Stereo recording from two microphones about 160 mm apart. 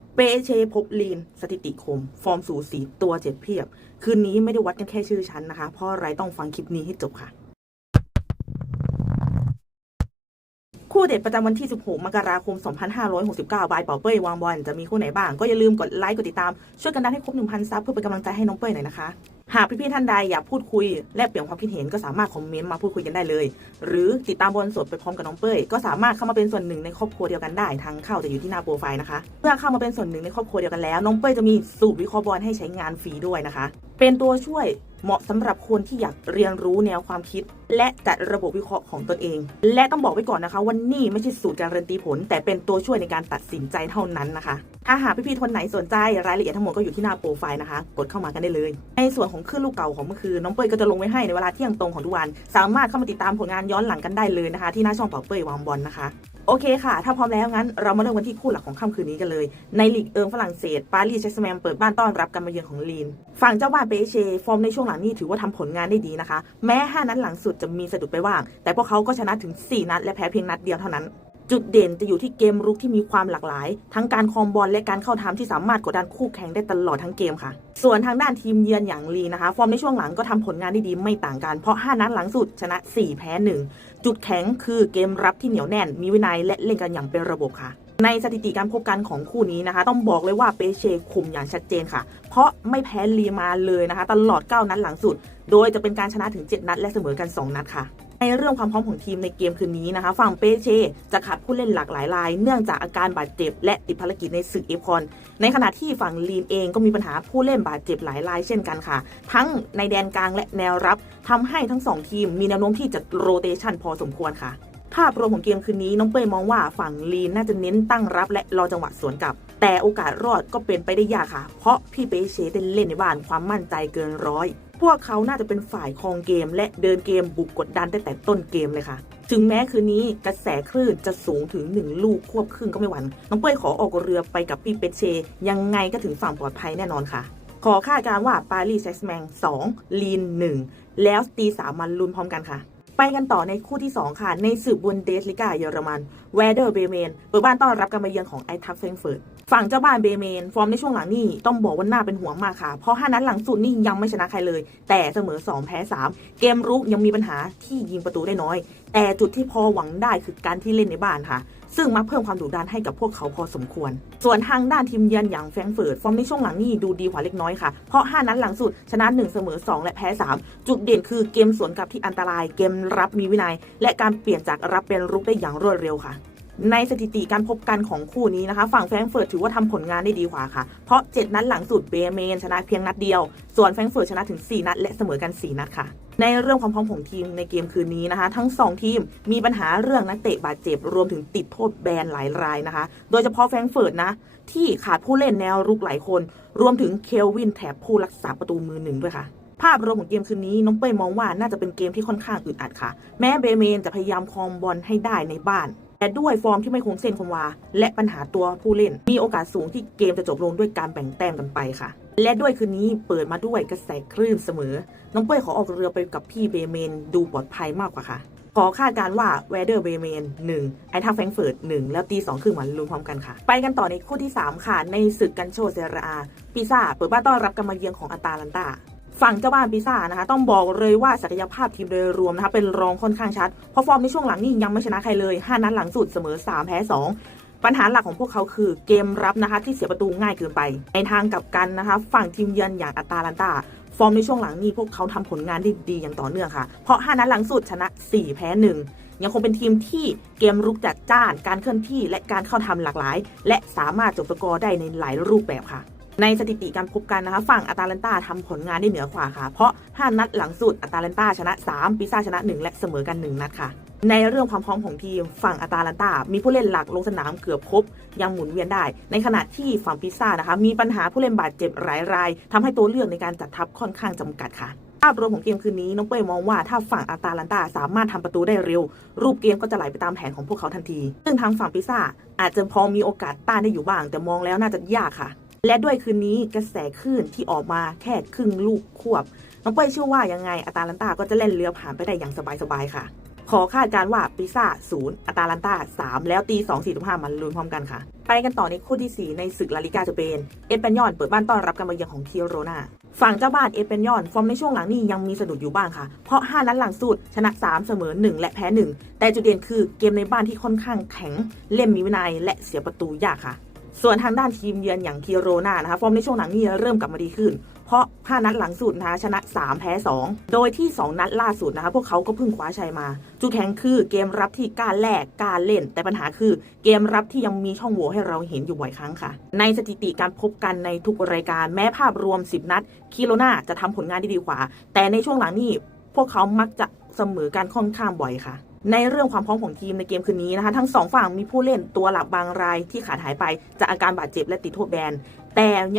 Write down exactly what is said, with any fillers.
เป้เชภพลีนสถิติคมฟอร์มสูสีตัวเจ็บเพียบคืนนี้ไม่ได้วัดกันแค่ชื่อชั้นนะคะเพราะอะไรต้องฟังคลิปนี้ให้จบค่ะคู่เด็ดประจำวันที่สิบหกมกราคมสองพันห้าร้อยหกสิบเก้าบายเป่าเป้ยวางบอลจะมีคู่ไหนบ้างก็อย่าลืมกดไลค์กดติดตามช่วยกันดันให้ครบ หนึ่งพัน ซับเพื่อเป็นกำลังใจให้น้องเป้หน่อยนะคะหากพี่ๆท่านใดอยากพูดคุยแลกเปลี่ยนความคิดเห็นก็สามารถคอมเมนต์มาพูดคุยกันได้เลยหรือติดตามบอลสดไปพร้อมกับน้องเป้ก็สามารถเข้ามาเป็นส่วนหนึ่งในครอบครัวเดียวกันได้ทางเข้าจะอยู่ที่หน้าโปรไฟล์นะคะเมื่อเข้ามาเป็นส่วนหนึ่งในครอบครัวเดียวกันแล้วน้องเป้จะมีสูตรวิเคราะห์บอลให้ใช้งานฟรีด้วยนะคะเป็นตัวช่วยเหมาะสำหรับคนที่อยากเรียนรู้แนวความคิดและจัดระบบวิเคราะห์ของตนเองและต้องบอกไว้ก่อนนะคะว่านี่ไม่ใช่สูตรการันตีผลแต่เป็นตัวช่วยในการตัดสินใจเท่านั้นนะคะถ้าหากพี่ๆคนไหนสนใจรายละเอียดทั้งหมดก็อยู่ที่หน้าโปรไฟล์นะคะกดเข้ามากันได้เลยในส่วนของคลื่นลูกเก่าของเมื่อคืนน้องเป้ยก็จะลงไว้ให้ในเวลาเที่ยงตรงของทุกวันสามารถเข้ามาติดตามผลงานย้อนหลังกันได้เลยนะคะที่หน้าช่องเป่าเป้ยวางบอลนะคะโอเคค่ะถ้าพร้อมแล้วงั้นเรามาเริ่มกันที่คู่หลักของค่ำคืนนี้กันเลยในลีกเอิงฝรั่งเศสปารีสแซงต์แชร์แมงเปิดบ้านต้อนรับการมาเยือนของลีนฝั่งเจ้าบ้านเปเชฟอร์มในช่วงหลังนี้ถือว่าทำผลงานได้ดีนะคะแม้ห้านัดหลังสุดจะมีสะดุดไปบ้างแต่พวกเขาก็ชนะถึงสี่นัดและแพ้เพียงนัดเดียวเท่านั้นจุดเด่นจะอยู่ที่เกมรุกที่มีความหลากหลายทั้งการครองบอลและการเข้าทำที่สามารถกดดันคู่แข่งได้ตลอดทั้งเกมค่ะส่วนทางด้านทีมเยือนอย่างลีนะคะฟอร์มในช่วงหลังก็ทำผลงานได้ดีไม่ต่างกันเพราะห้านัดหลังสุดชนะสี่แพ้หนึ่งจุดแข็งคือเกมรับที่เหนียวแน่นมีวินัยและเล่นกันอย่างเป็นระบบค่ะในสถิติการพบกันของคู่นี้นะคะต้องบอกเลยว่าเปเช่คุมอย่างชัดเจนค่ะเพราะไม่แพ้ลีมาเลยนะคะตลอดเก้านัดหลังสุดโดยจะเป็นการชนะถึงเจ็ดนัดและเสมอกันสองนัดค่ะในเรื่องความพร้อมของทีมในเกมคืนนี้นะคะฝั่งเปเช่จะขาดผู้เล่นหลากหลายรายเนื่องจากอาการบาดเจ็บและติดภารกิจในศึกเอฟคอนในขณะที่ฝั่งลีนเองก็มีปัญหาผู้เล่นบาดเจ็บหลายรายเช่นกันค่ะทั้งในแดนกลางและแนวรับทำให้ทั้งสองทีมมีแนวโน้มที่จะโรเตชันพอสมควรค่ะภาพรวมของเกมคืนนี้น้องเป้ยมองว่าฝั่งลีนน่าจะเน้นตั้งรับและรอจังหวะสวนกลับแต่โอกาสรอดก็เป็นไปได้ยากค่ะเพราะพี่เปเช่ได้เล่นในบ้านความมั่นใจเกินร้อยพวกเขาน่าจะเป็นฝ่ายครองเกมและเดินเกมบุกกดดันตั้งแต่ต้นเกมเลยค่ะถึงแม้คืนนี้กระแสคลื่นจะสูงถึงหนึ่งลูกควบครึ่งก็ไม่หวั่นน้องเป้ยขอออกเรือไปกับพี่เปเช่ยังไงก็ถึงฝั่งปลอดภัยแน่นอนค่ะขอคาดการณ์ว่าปารีสแซงต์แชร์แมงสองลีนหนึ่งแล้วตีสามมันลุ้นพร้อมกันค่ะไปกันต่อในคู่ที่สองค่ะในศึกบุนเดสลิก้าเยอรมันเวเดอร์เบเมนเปิดบ้านต้อนรับการมาเยือนของไอทัฟเฟรงเฟิร์ตฝั่งเจ้าบ้านเบเมนฟอร์มในช่วงหลังนี่ต้องบอกว่าน่าเป็นห่วงมากค่ะเพราะห้านัดหลังสุดนี่ยังไม่ชนะใครเลยแต่เสมอสองแพ้สามเกมรุกยังมีปัญหาที่ยิงประตูได้น้อยแต่จุดที่พอหวังได้คือการที่เล่นในบ้านค่ะซึ่งมาเพิ่มความดุดันให้กับพวกเขาพอสมควรส่วนทางด้านทีมเยือนอย่างแฟรงก์เฟิร์ตฟอร์มในช่วงหลังนี่ดูดีกว่าเล็กน้อยค่ะเพราะห้านัดหลังสุดชนะหนึ่งเสมอสองและแพ้สามจุดเด่นคือเกมสวนกลับที่อันตรายเกมรับมีวินัยและการเปลี่ยนจากรับเป็นรุกได้อย่างรวดเร็วค่ะ ในสถิติการพบกันของคู่นี้นะคะฝั่งแฟรงก์เฟิร์ตถือว่าทำผลงานได้ดีกว่าค่ะเพราะเจ็ดนัดหลังสุดเบเมนชนะเพียงนัดเดียวส่วนแฟรงก์เฟิร์ตชนะถึงสี่นัดและเสมอกันสี่นัดค่ะในเรื่องความพร้อมของทีมในเกมคืนนี้นะคะทั้งสองทีมมีปัญหาเรื่องนักเตะบาดเจ็บรวมถึงติดโทษแบนหลายรายนะคะโดยเฉพาะแฟรงก์เฟิร์ตนะที่ขาดผู้เล่นแนวรุกหลายคนรวมถึงเคลวินแถบผู้รักษาประตูมือหนึ่งด้วยค่ะภาพรวมของเกมคืนนี้น้องเป้ยมองว่าน่าจะเป็นเกมที่ค่อนข้างอึดอัดค่ะแม้เบเมนจะพยายามครองบอลให้ได้ในบ้านแต่ด้วยฟอร์มที่ไม่คงเส้นคงวาและปัญหาตัวผู้เล่นมีโอกาสสูงที่เกมจะจบลงด้วยการแบ่งแต้มกันไปค่ะและด้วยคืนนี้เปิดมาด้วยกระแสคลื่นเสมอน้องเป้ยขอออกเรือไปกับพี่เบเมนดูปลอดภัยมากกว่าค่ะขอคาดการว่าแวเดอร์เบเมนหนึ่งไอทักแฟรงก์เฟิร์ตหนึ่งแล้วตีสองครึ่งมาลุ้นพร้อมกันค่ะไปกันต่อในคู่ที่สามค่ะในศึกกันโชเซราปิซ่าเปิดบ้านต้อนรับการมาเยือนของอาตาลันตาฝั่งเจ้าบ้านปิซ่านะคะต้องบอกเลยว่าศักยภาพทีมโดยรวมนะคะเป็นรองค่อนข้างชัดเพราะฟอร์มในช่วงหลังนี่ยังไม่ชนะใครเลยห้านัดหลังสุดเสมอสามแพ้สองปัญหาหลักของพวกเขาคือเกมรับนะคะที่เสียประตูง่ายเกินไปในทางกลับกันนะคะฝั่งทีมเยือนอย่างอาตาลันตาฟอร์มในช่วงหลังนี่พวกเขาทำผลงานได้ดีอย่างต่อเนื่องค่ะเพราะห้านัดหลังสุดชนะสี่แพ้หนึ่งยังคงเป็นทีมที่เกมรุกจัดจ้านการเคลื่อนที่และการเข้าทำหลากหลายและสามารถจบสกอร์ได้ในหลายรูปแบบค่ะในสถิติการพบกันนะคะฝั่งอาตาลันตาทำผลงานได้เหนือกว่าค่ะเพราะห้านัดหลังสุดอาตาลันตาชนะสามปิซ่าชนะหนึ่งและเสมอกันหนึ่งนัดค่ะในเรื่องความพร้อมของทีมฝั่งอาตาลันตามีผู้เล่นหลักลงสนามเกือบครบยังหมุนเวียนได้ในขณะที่ฝั่งปิซ่านะคะมีปัญหาผู้เล่นบาดเจ็บหลายรายทำให้ตัวเลือกในการจัดทัพค่อนข้างจำกัดค่ะภาพรวมของเกมคืนนี้น้องเป้ยมองว่าถ้าฝั่งอาตาลันตาสามารถทำประตูได้เร็วรูปเกมก็จะไหลไปตามแผนของพวกเขาทันทีซึ่งทางฝั่งปิซ่าอาจจะพอมีโอกาสต้านได้อยู่บ้างแต่มองแล้วน่าจะยากค่ะและด้วยคืนนี้กระแสคลื่นที่ออกมาแค่ครึ่งลูกควบน้องเป้ยเชื่อว่ายังไงอาตาลันตาก็จะเล่นเรือผ่านไปได้อย่างสบายๆค่ะขอคาดการว่าปิซ่าศูนย์อาตาลันตาสามแล้วตีสอง สี่ ห้ามันลุ้นพร้อมกันค่ะไปกันต่อในคู่ที่สี่ในศึกลาลิกาสเปนเอสเปญยอนเปิดบ้านต้อนรับการมาเยือนของทิโรนาฝั่งเจ้าบ้านเอสเปญยอนฟอร์มในช่วงหลังนี้ยังมีสะดุดอยู่บ้างค่ะเพราะห้านัดหลังสุดชนะสามเสมอหนึ่งและแพ้หนึ่งแต่จุดเด่นคือเกมในบ้านที่ค่อนข้างแข็งเล่นมีวินัยและเสียประตูยากค่ะส่วนทางด้านทีมเยือนอย่างทิโรนานะคะฟอร์มในช่วงหลังนี้เริ่มกลับมาดีขึ้นเพราะห้านัดหลังสุดนะคะชนะสามแพ้สองโดยที่สองนัดล่าสุดนะคะพวกเขาก็เพิ่งคว้าชัยมาจุดแข็งคือเกมรับที่กล้าแลกกล้าเล่นแต่ปัญหาคือเกมรับที่ยังมีช่องโหว่ให้เราเห็นอยู่บ่อยครั้งค่ะในสถิติการพบกันในทุกรายการแม้ภาพรวมสิบนัดทิโรนาจะทำผลงานได้ดีกว่าแต่ในช่วงหลังนี้พวกเขามักจะเสมอกันค่อนข้างบ่อยค่ะในเรื่องความพร้อมของทีมในเกมคืนนี้นะคะทั้งสองฝั่งมีผู้เล่นตัวหลักบางรายที่ขาดหายไปจากอาการบาดเจ็บและติดโทษแบนแต่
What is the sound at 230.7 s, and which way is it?
Speech, 15° left (ahead or behind).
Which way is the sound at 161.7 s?
15° left (ahead or behind).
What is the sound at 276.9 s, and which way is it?
Speech, 10° left (ahead or behind).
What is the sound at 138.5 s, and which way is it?
A woman's voice, 10° left (ahead or behind).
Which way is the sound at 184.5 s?
15° left (ahead or behind).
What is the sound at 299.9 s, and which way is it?
Speech, 15° left (ahead or behind).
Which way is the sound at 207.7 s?
10° left (ahead or behind).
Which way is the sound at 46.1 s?
15° left (ahead or behind).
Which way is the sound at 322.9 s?
15° left (ahead or behind).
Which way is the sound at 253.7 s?
15° left (ahead or behind).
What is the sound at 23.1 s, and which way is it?
Speech, 15° left (ahead or behind).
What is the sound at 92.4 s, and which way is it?
Speech, 10° left (ahead or behind).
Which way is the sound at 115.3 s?
15° left (ahead or behind).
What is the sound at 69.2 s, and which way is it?
A woman's voice, 15° left (ahead or behind).